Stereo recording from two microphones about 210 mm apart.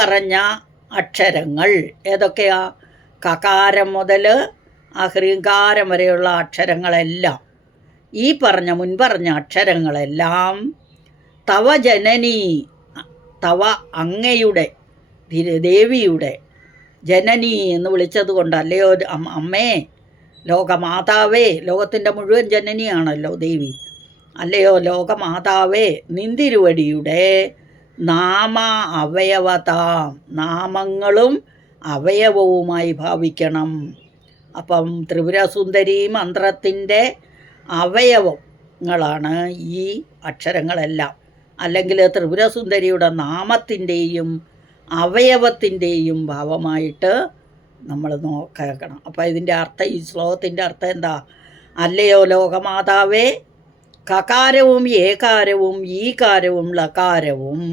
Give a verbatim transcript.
പറഞ്ഞ അക്ഷരങ്ങൾ ഏതൊക്കെയാ? കകാരം മുതൽ അഹ്രീകാരം വരെയുള്ള അക്ഷരങ്ങളെല്ലാം, ഈ പറഞ്ഞ മുൻപറഞ്ഞ അക്ഷരങ്ങളെല്ലാം തവ ജനനി, തവ അങ്ങയുടെ ദേവിയുടെ, ജനനി എന്ന് വിളിച്ചത് കൊണ്ട്, അല്ലയോ അമ്മേ, ലോകമാതാവേ, ലോകത്തിൻ്റെ മുഴുവൻ ജനനിയാണല്ലോ ദേവി, അല്ലയോ ലോകമാതാവേ, നിന്തിരുവടിയുടെ നാമ അവയവതാം, നാമങ്ങളും അവയവവുമായി ഭാവിക്കണം. അപ്പം ത്രിപുരസുന്ദരി മന്ത്രത്തിൻ്റെ അവയവങ്ങളാണ് ഈ അക്ഷരങ്ങളെല്ലാം, അല്ലെങ്കിൽ ത്രിപുരസുന്ദരിയുടെ നാമത്തിൻ്റെയും അവയവത്തിൻ്റെയും ഭാവമായിട്ട് നമ്മൾ നോക്കണം. അപ്പോൾ ഇതിൻ്റെ അർത്ഥം, ഈ ശ്ലോകത്തിൻ്റെ അർത്ഥം എന്താ? അല്ലയോ ലോകമാതാവേ, കകാരവും ഏകാരവും ഈകാരവും ലകാരവും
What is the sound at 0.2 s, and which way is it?
A woman's voice, centre (ahead or behind).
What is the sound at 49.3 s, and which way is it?
Speech, centre (ahead or behind).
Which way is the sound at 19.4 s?
Centre (ahead or behind).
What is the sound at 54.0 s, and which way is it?
Speech, centre (ahead or behind).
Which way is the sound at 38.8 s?
Centre (ahead or behind).